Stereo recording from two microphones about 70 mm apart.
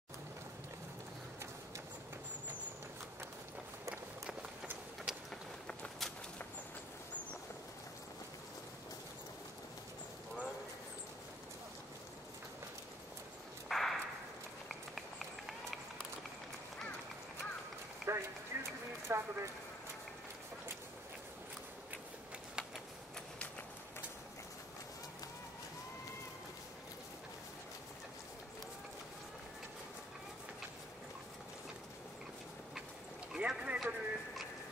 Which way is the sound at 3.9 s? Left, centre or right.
Centre.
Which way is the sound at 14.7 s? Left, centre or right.
Centre.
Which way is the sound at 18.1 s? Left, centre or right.
Right.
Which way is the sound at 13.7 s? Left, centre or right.
Centre.